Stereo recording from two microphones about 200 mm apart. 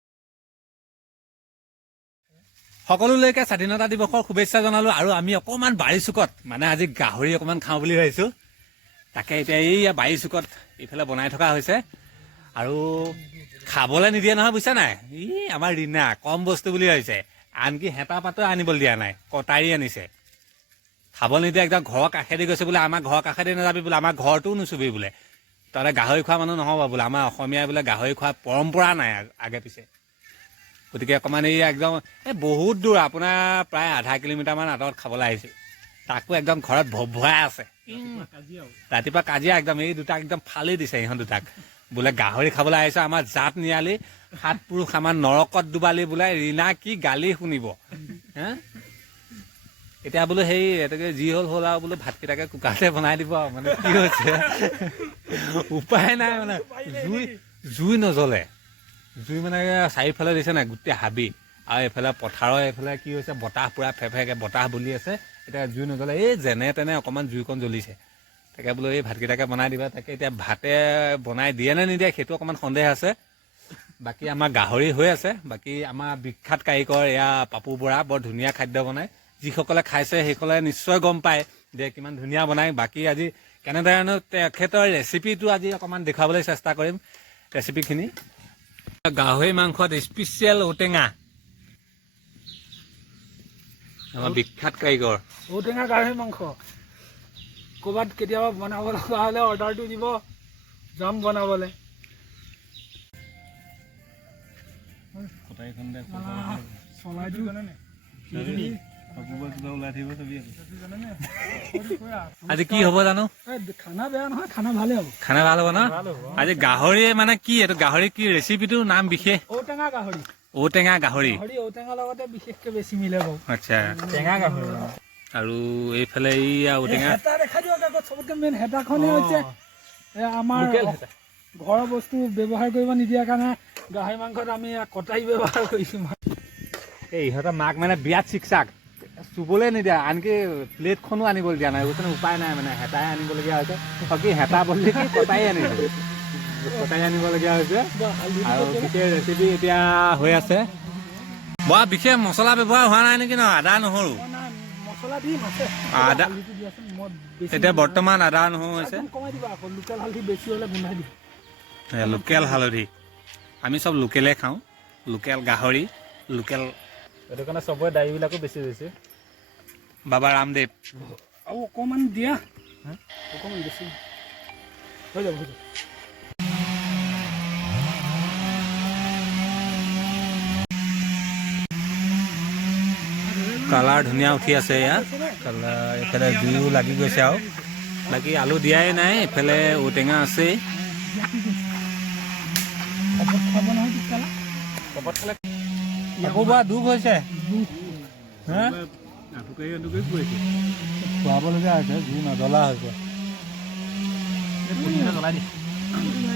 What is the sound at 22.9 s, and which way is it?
Speech, 25° right (ahead or behind).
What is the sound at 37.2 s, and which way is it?
Speech, 20° right (ahead or behind).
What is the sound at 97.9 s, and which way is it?
Speech, 10° left (ahead or behind).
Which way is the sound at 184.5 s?
25° right (ahead or behind).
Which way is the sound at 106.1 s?
5° left (ahead or behind).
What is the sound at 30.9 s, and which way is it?
Speech, 20° right (ahead or behind).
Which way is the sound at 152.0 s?
25° right (ahead or behind).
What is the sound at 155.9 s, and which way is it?
A man's voice, 35° right (ahead or behind).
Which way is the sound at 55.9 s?
20° right (ahead or behind).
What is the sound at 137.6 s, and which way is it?
Speech, 10° right (ahead or behind).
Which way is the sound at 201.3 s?
40° right (ahead or behind).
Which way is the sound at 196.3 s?
35° right (ahead or behind).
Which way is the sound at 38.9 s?
20° right (ahead or behind).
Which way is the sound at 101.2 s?
5° left (ahead or behind).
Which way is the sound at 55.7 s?
40° right (ahead or behind).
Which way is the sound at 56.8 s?
10° right (ahead or behind).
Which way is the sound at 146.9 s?
15° right (ahead or behind).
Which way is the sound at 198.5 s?
30° right (ahead or behind).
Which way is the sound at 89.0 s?
30° right (ahead or behind).